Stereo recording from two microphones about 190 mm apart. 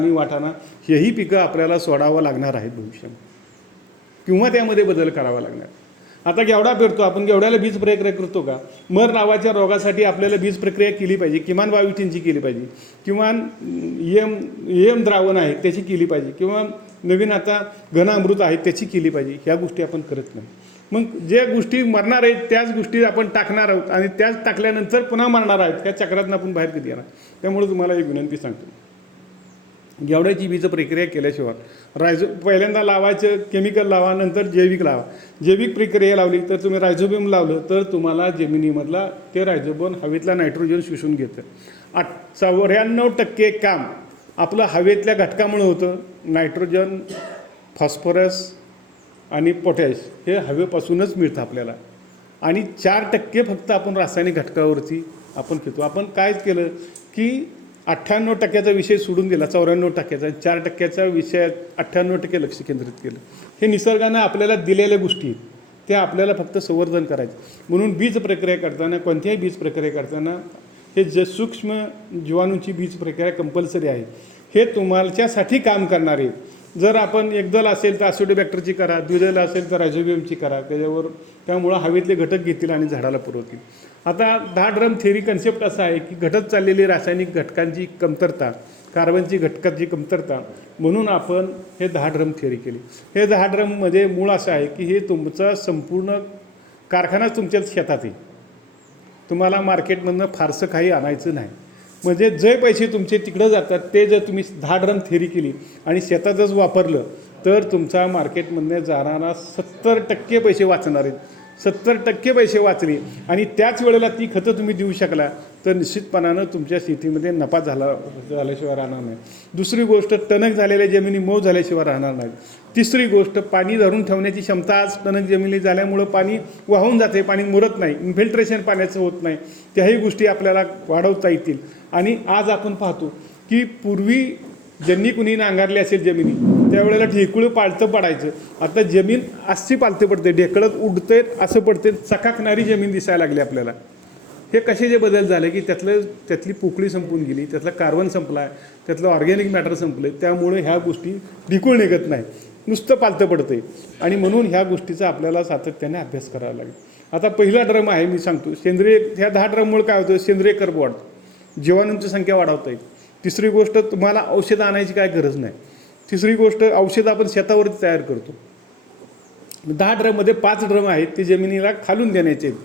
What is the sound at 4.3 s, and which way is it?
A man's voice, 50° left (ahead or behind).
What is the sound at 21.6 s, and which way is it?
A man's voice, 50° left (ahead or behind).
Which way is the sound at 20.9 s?
45° left (ahead or behind).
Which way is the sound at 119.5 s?
45° left (ahead or behind).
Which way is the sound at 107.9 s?
40° left (ahead or behind).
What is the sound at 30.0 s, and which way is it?
A man's voice, 40° left (ahead or behind).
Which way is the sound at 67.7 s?
40° left (ahead or behind).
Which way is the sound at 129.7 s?
45° left (ahead or behind).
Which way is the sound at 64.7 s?
40° left (ahead or behind).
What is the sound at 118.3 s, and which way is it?
A man's voice, 35° left (ahead or behind).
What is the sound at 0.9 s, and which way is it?
A man's voice, 50° left (ahead or behind).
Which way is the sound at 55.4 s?
45° left (ahead or behind).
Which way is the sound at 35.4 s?
40° left (ahead or behind).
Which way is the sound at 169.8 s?
50° left (ahead or behind).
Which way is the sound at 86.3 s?
55° left (ahead or behind).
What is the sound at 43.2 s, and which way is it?
Speech, 45° left (ahead or behind).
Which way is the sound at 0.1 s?
35° left (ahead or behind).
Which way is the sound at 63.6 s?
40° left (ahead or behind).